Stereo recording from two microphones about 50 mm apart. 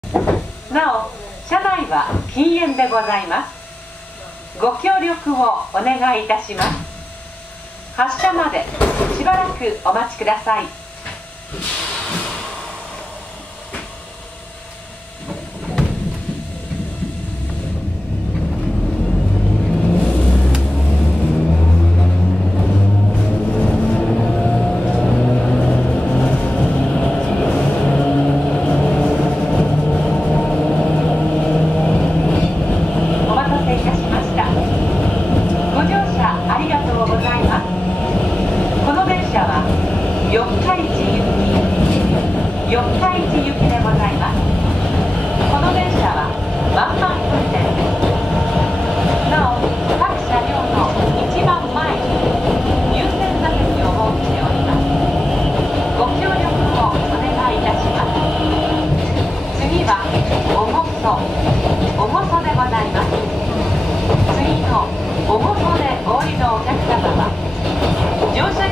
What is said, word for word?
なお車内は禁煙でございます。ご協力をお願いいたします。発車までしばらくお待ちください。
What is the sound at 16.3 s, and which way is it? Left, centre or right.
Train, left.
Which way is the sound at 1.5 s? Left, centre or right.
Centre.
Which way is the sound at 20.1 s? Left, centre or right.
Left.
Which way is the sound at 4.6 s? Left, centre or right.
Left.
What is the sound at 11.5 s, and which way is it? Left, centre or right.
Music, left.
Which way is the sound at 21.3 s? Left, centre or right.
Centre.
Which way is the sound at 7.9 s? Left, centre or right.
Left.